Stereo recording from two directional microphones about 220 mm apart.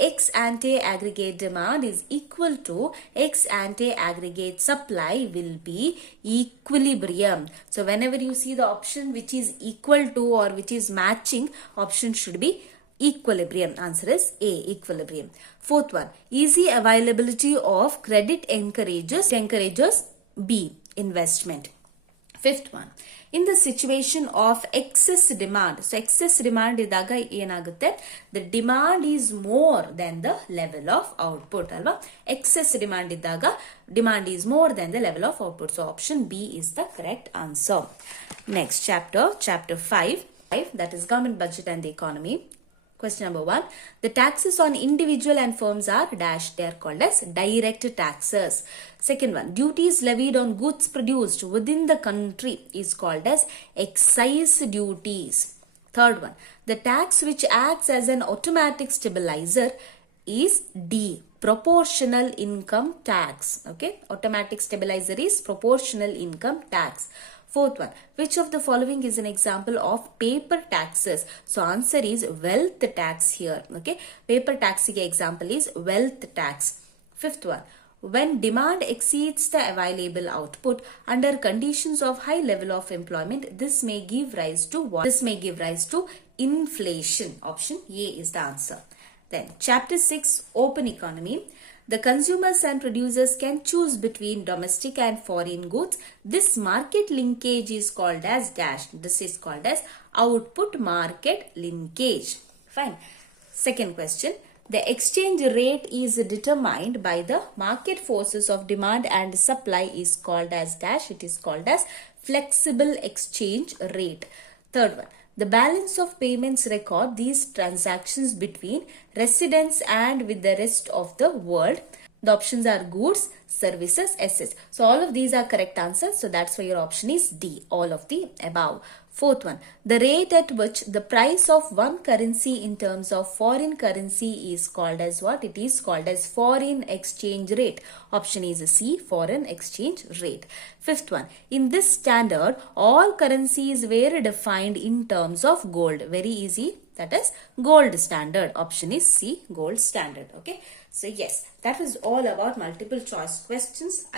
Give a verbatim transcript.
X ante aggregate demand is equal to X ante aggregate supply will be equilibrium. So whenever you see the option which is equal to or which is matching, option should be equilibrium. Answer is A, equilibrium. Fourth one, easy availability of credit encourages, encourages B, investment. Fifth one, in the situation of excess demand, so excess demand idaga enagutte, the demand is more than the level of output alva. Excess demand idaga demand is more than the level of output. So option B is the correct answer. Next chapter, chapter five, that is government budget and the economy. Question number one, the taxes on individual and firms are dash, they are called as direct taxes. Second one, duties levied on goods produced within the country is called as excise duties. Third one, the tax which acts as an automatic stabilizer is D, proportional income tax. Okay, automatic stabilizer is proportional income tax. Fourth one, which of the following is an example of paper taxes? So answer is wealth tax here. Okay, paper tax example is wealth tax. Fifth one, when demand exceeds the available output under conditions of high level of employment, this may give rise to what? This may give rise to inflation. Option A is the answer. Then chapter six, open economy. The consumers and producers can choose between domestic and foreign goods. This market linkage is called as dash. This is called as output market linkage. Fine. Second question. The exchange rate is determined by the market forces of demand and supply is called as dash. It is called as flexible exchange rate. Third one. The balance of payments record these transactions between residents and with the rest of the world. The options are goods, services, assets. So all of these are correct answers. So that's why your option is D, all of the above. Fourth one, the rate at which the price of one currency in terms of foreign currency is called as what? It is called as foreign exchange rate. Option is C, foreign exchange rate. Fifth one, in this standard, all currencies were defined in terms of gold. Very easy. That is gold standard. Option is C, gold standard. Okay. So yes, that is all about multiple choice questions.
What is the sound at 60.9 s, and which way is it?
A woman's voice, 45° right (ahead or behind).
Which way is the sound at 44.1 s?
45° right (ahead or behind).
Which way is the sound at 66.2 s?
45° right (ahead or behind).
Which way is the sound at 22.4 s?
40° right (ahead or behind).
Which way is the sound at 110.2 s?
45° right (ahead or behind).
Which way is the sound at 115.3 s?
45° right (ahead or behind).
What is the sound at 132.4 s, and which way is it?
A woman's voice, 50° right (ahead or behind).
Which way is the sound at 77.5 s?
45° right (ahead or behind).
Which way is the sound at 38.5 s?
45° right (ahead or behind).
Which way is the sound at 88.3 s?
40° right (ahead or behind).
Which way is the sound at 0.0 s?
50° right (ahead or behind).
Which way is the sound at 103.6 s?
40° right (ahead or behind).